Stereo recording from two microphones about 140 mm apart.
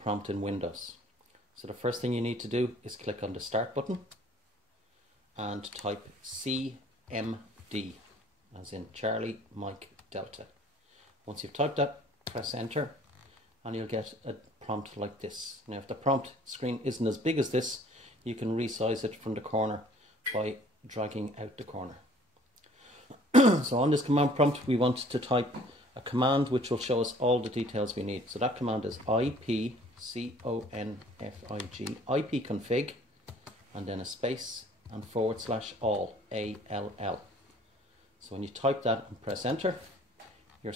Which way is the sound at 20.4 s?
55° right (ahead or behind).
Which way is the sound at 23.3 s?
55° right (ahead or behind).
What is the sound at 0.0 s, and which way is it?
Speech, 50° right (ahead or behind).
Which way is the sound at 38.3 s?
50° right (ahead or behind).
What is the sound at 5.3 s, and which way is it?
Speech, 55° right (ahead or behind).